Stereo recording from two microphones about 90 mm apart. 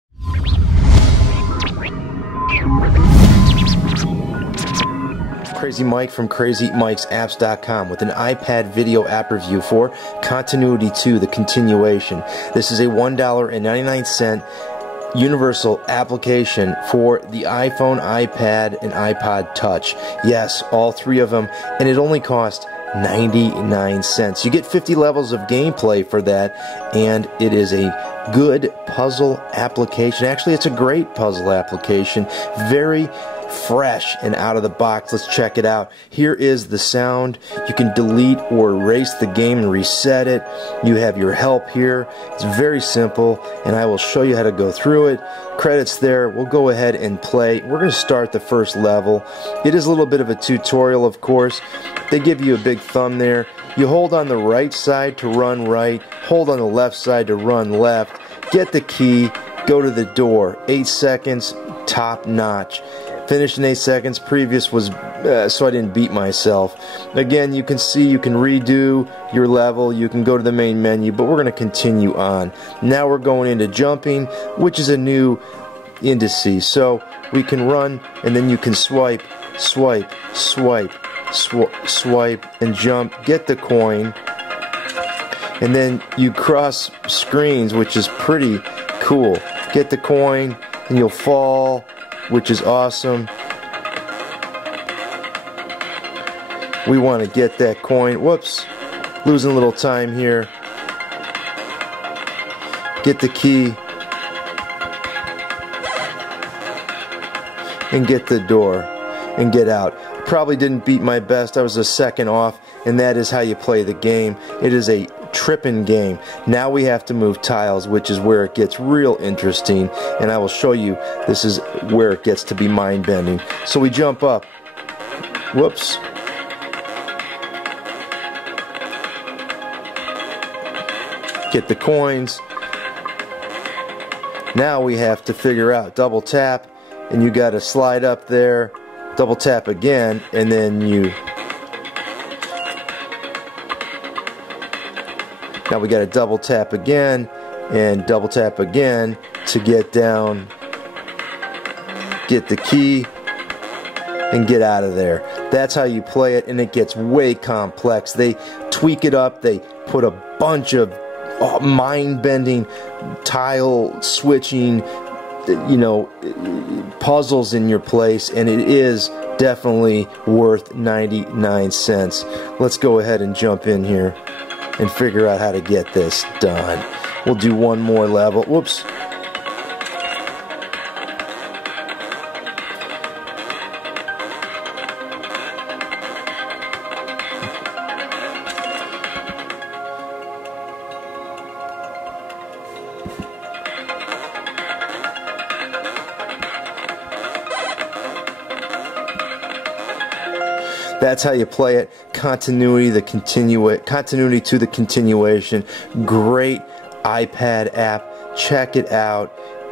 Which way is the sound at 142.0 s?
20° right (ahead or behind).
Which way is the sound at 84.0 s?
20° right (ahead or behind).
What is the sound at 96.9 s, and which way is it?
Speech, 55° left (ahead or behind).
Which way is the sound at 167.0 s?
55° left (ahead or behind).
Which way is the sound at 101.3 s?
20° right (ahead or behind).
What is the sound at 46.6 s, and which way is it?
Speech, 50° left (ahead or behind).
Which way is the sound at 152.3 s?
55° left (ahead or behind).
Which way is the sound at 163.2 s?
50° left (ahead or behind).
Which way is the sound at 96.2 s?
20° right (ahead or behind).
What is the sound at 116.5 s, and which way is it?
Speech, 50° left (ahead or behind).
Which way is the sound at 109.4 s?
50° left (ahead or behind).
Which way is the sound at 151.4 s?
20° right (ahead or behind).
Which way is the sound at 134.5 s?
55° left (ahead or behind).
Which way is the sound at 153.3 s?
20° right (ahead or behind).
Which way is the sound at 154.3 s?
50° left (ahead or behind).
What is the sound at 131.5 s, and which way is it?
Speech, 55° left (ahead or behind).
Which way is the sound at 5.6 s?
50° left (ahead or behind).